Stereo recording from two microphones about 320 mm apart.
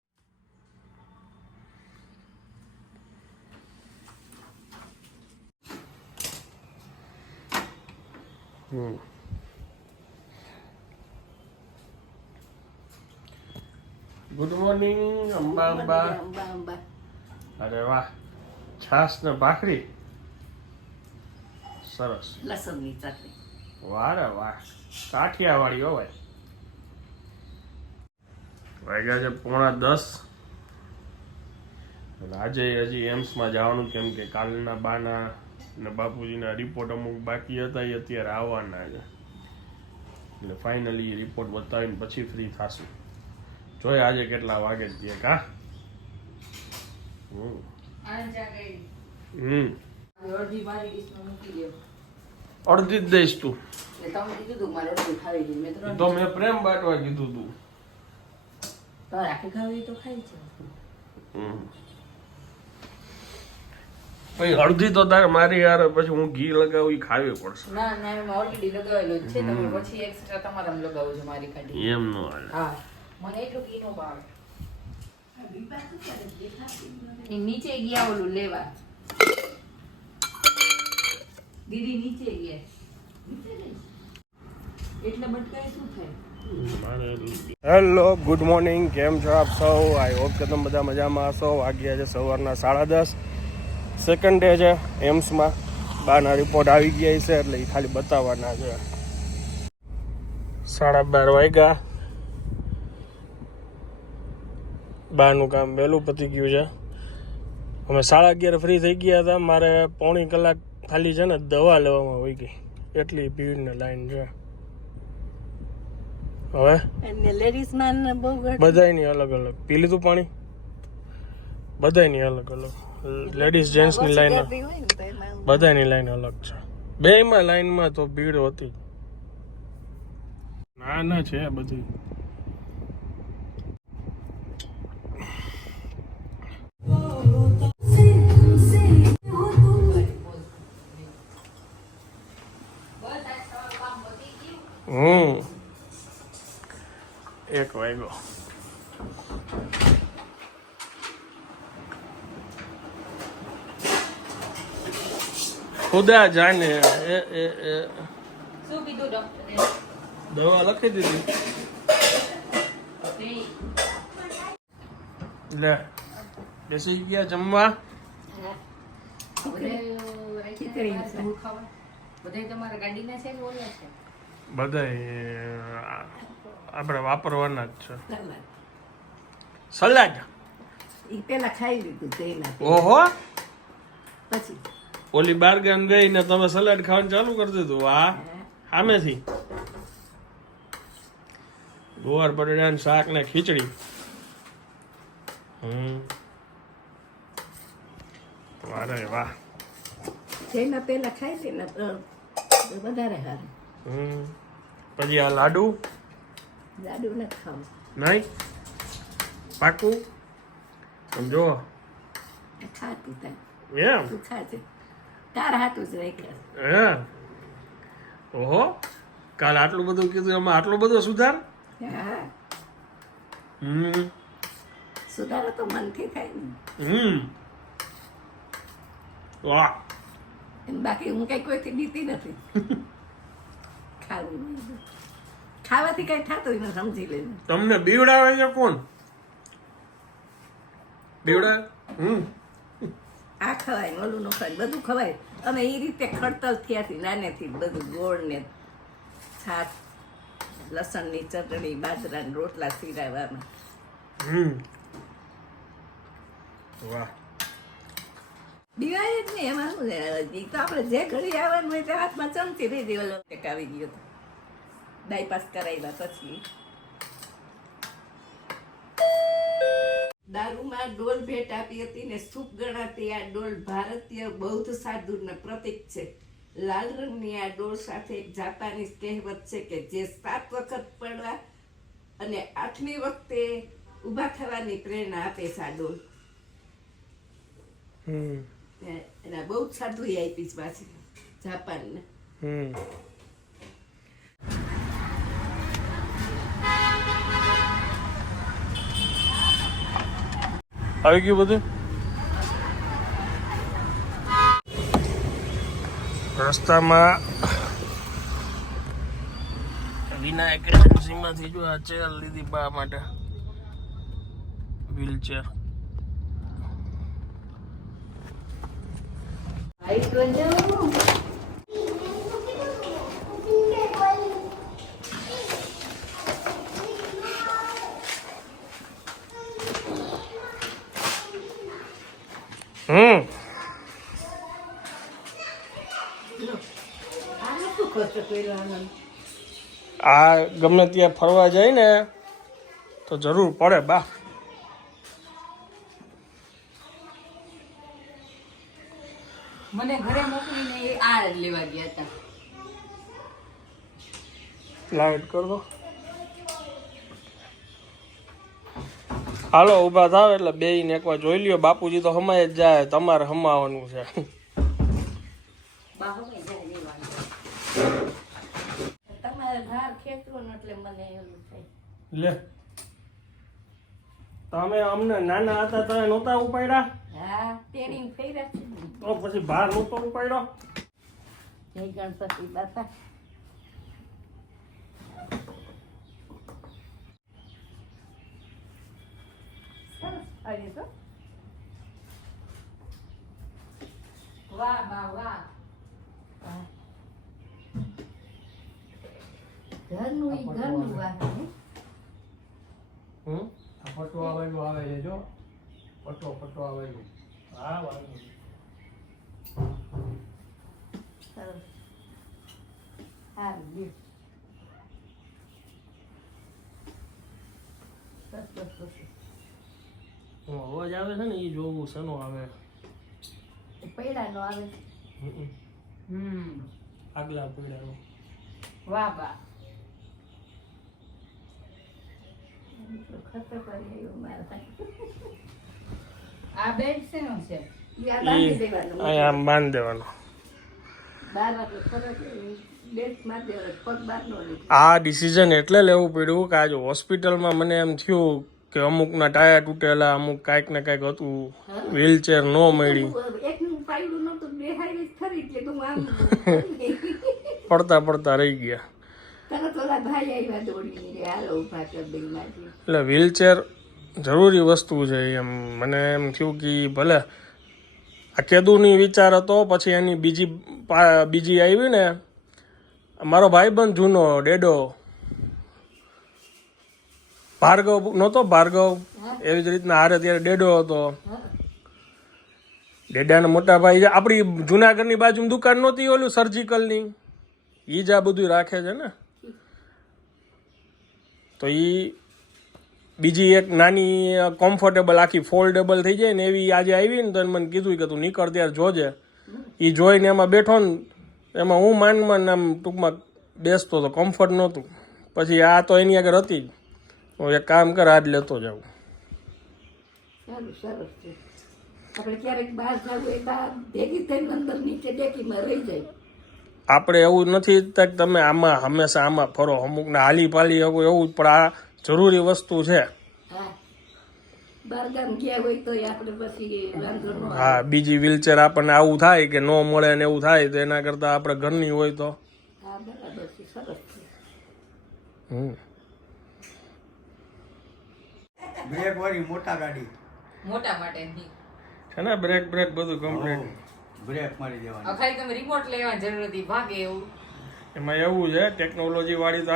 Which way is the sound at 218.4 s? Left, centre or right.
Centre.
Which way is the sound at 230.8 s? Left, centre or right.
Centre.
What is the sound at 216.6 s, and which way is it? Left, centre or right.
A man's voice, centre.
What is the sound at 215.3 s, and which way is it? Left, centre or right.
A woman's voice, centre.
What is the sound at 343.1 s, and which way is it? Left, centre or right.
A man's voice, centre.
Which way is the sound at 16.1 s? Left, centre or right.
Centre.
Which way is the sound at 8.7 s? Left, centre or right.
Centre.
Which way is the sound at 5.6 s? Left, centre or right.
Centre.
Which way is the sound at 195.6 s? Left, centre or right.
Centre.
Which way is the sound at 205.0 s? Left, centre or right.
Centre.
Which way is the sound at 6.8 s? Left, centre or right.
Centre.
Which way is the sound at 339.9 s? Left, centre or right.
Centre.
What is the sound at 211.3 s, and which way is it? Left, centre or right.
Speech, centre.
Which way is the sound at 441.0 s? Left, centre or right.
Centre.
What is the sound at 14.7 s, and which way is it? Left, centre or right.
Speech, centre.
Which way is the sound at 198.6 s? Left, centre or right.
Centre.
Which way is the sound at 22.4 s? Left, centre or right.
Centre.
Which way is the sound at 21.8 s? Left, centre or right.
Centre.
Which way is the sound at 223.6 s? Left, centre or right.
Centre.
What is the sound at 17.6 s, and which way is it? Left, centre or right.
Speech, centre.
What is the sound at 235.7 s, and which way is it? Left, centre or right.
A woman's voice, centre.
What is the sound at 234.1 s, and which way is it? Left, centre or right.
A woman's voice, centre.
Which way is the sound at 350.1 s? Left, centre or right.
Centre.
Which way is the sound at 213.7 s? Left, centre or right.
Centre.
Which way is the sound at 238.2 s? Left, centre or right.
Centre.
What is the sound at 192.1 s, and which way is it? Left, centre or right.
Speech, centre.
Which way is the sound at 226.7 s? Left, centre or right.
Centre.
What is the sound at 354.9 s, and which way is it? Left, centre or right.
A man's voice, centre.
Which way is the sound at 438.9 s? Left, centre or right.
Centre.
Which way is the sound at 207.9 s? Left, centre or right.
Centre.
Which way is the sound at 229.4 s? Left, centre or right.
Centre.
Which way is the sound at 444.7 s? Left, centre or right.
Centre.